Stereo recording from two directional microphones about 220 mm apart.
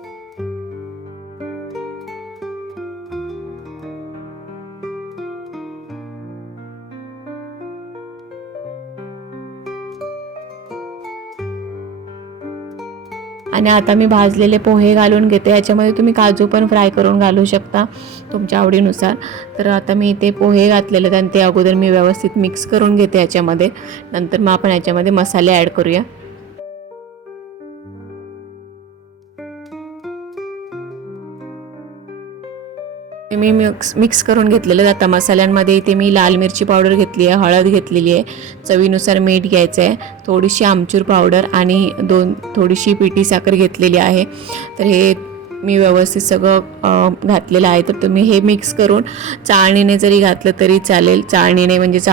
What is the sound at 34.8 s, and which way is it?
A woman's voice, 35° right (ahead or behind).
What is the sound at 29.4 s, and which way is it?
Music, centre (ahead or behind).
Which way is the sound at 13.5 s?
35° right (ahead or behind).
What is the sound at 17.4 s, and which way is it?
Speech, 35° right (ahead or behind).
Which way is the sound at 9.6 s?
Centre (ahead or behind).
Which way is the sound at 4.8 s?
Centre (ahead or behind).